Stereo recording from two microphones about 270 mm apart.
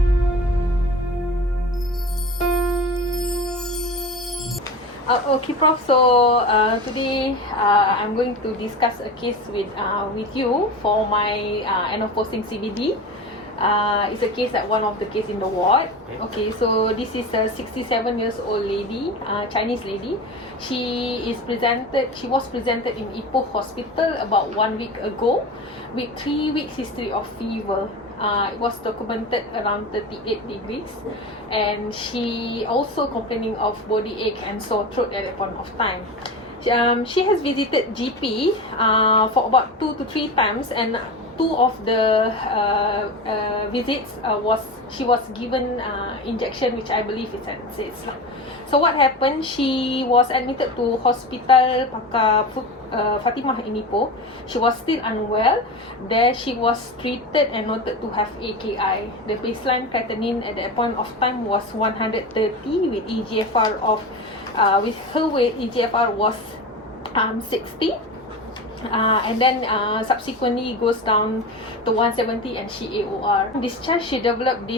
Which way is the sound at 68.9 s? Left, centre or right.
Centre.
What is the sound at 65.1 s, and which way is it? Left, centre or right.
A woman's voice, centre.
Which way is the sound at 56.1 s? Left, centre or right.
Centre.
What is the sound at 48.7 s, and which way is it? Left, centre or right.
A woman's voice, centre.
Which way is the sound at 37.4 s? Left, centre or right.
Centre.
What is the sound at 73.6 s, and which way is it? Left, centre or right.
A woman's voice, centre.